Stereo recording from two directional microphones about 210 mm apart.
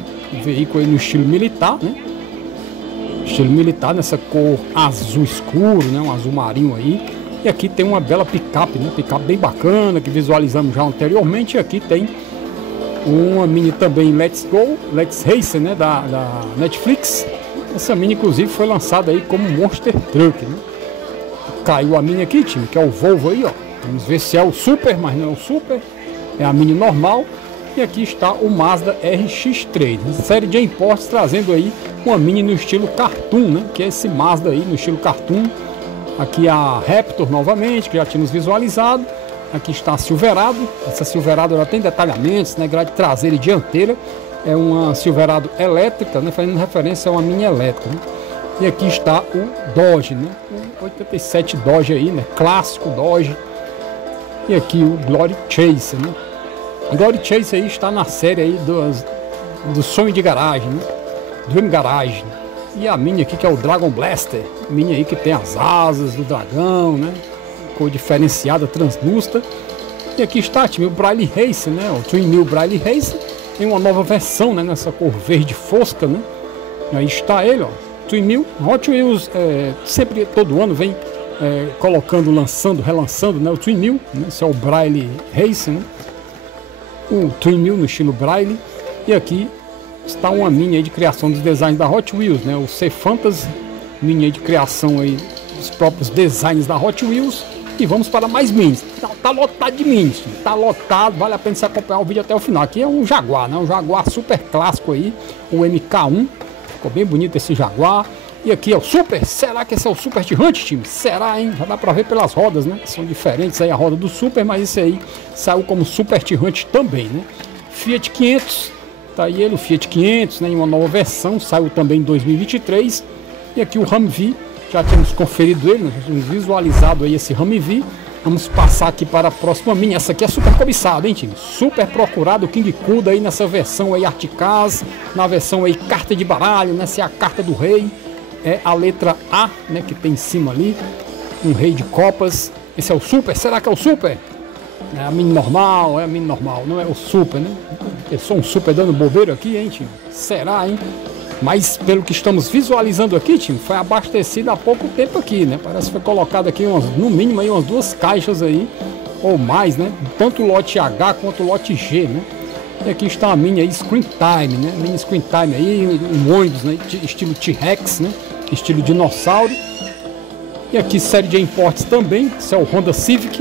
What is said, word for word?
O veículo aí no estilo militar, né? Estilo militar, nessa cor azul escuro, né? Um azul marinho aí. E aqui tem uma bela picape, né? Picape bem bacana, que visualizamos já anteriormente. E aqui tem uma mini também Let's Go, Let's Race, né? Da, da Netflix. Essa mini, inclusive, foi lançada aí como Monster Truck, né? Caiu a mini aqui, time, que é o Volvo aí, ó. Vamos ver se é o Super, mas não é o Super. É a mini normal. E aqui está o Mazda R X três, né? Série de importes, trazendo aí uma mini no estilo cartoon, né? Que é esse Mazda aí no estilo cartoon. Aqui a Raptor novamente, que já tínhamos visualizado. Aqui está a Silverado. Essa Silverado ela tem detalhamentos, né? Grade traseira e dianteira. É uma Silverado elétrica, né? Fazendo referência a uma mini elétrica, né? E aqui está o Dodge, né? O oitenta e sete Dodge aí, né? Clássico Dodge. E aqui o Glory Chase, né? O Glory Chase aí está na série aí dos, do sonho de garagem, né? Dream Garage. E a mini aqui que é o Dragon Blaster. Mini aí que tem as asas do dragão, né? Cor diferenciada, translúcida. E aqui está time, o Briley Racer, né? O Twin New Briley Racer. Tem uma nova versão, né? Nessa cor verde fosca, né? Aí está ele, ó. Twin New. Hot Wheels é, sempre, todo ano vem é, colocando, lançando, relançando, né? O Twin New, né? Esse é o Briley Racer, né? O Twin New no estilo Briley. E aqui está uma mini aí de criação dos designs da Hot Wheels, né? O C-Fantasy, mini aí de criação aí dos próprios designs da Hot Wheels. E vamos para mais minis. Tá, tá lotado de minis, tá lotado, vale a pena você acompanhar o vídeo até o final. Aqui é um Jaguar, né? Um Jaguar super clássico aí, o M K um. Ficou bem bonito esse Jaguar. E aqui é o Super. Será que esse é o Super T-Hunt, time? Será, hein? Já dá pra ver pelas rodas, né? São diferentes aí a roda do Super, mas esse aí saiu como Super T-Hunt também, né? Fiat quinhentos. Tá aí ele, o Fiat quinhentos, né? Em uma nova versão. Saiu também em dois mil e vinte e três. E aqui o Humvee. Já temos conferido ele, né? Já temos visualizado aí esse Humvee. Vamos passar aqui para a próxima mini. Essa aqui é super cobiçada, hein, time? Super procurado o King Cuda aí nessa versão aí Articaz, na versão aí carta de baralho, né? Essa é a carta do rei. É a letra A, né? Que tem em cima ali. Um rei de copas. Esse é o Super. Será que é o Super? É a mini normal, é a mini normal. Não é o Super, né? Eu sou um Super dando bobeiro aqui, hein, time? Será, hein? Mas pelo que estamos visualizando aqui, time, foi abastecido há pouco tempo aqui, né? Parece que foi colocado aqui umas, no mínimo aí umas duas caixas aí, ou mais, né? Tanto o lote H quanto o lote G, né? E aqui está a mini aí Screen Time, né? Mini Screen Time aí, um ônibus, né? Estilo T-Rex, né? Estilo dinossauro. E aqui série de importes também, esse é o Honda Civic.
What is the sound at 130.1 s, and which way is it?
Speech, 35° right (ahead or behind).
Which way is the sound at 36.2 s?
35° right (ahead or behind).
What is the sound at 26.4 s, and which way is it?
A man's voice, 35° right (ahead or behind).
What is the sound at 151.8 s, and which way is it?
Speech, 35° right (ahead or behind).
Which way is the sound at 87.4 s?
35° right (ahead or behind).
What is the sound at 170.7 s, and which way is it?
Speech, 35° right (ahead or behind).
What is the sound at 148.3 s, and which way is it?
Speech, 35° right (ahead or behind).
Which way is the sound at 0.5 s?
35° right (ahead or behind).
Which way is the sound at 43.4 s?
35° right (ahead or behind).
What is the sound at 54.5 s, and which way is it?
Speech, 35° right (ahead or behind).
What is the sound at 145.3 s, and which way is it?
Speech, 35° right (ahead or behind).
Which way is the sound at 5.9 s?
35° right (ahead or behind).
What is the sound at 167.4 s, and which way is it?
Speech, 35° right (ahead or behind).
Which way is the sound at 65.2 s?
35° right (ahead or behind).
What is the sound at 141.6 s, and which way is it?
Speech, 30° right (ahead or behind).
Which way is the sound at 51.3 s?
35° right (ahead or behind).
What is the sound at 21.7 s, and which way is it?
A man's voice, 35° right (ahead or behind).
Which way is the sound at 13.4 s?
35° right (ahead or behind).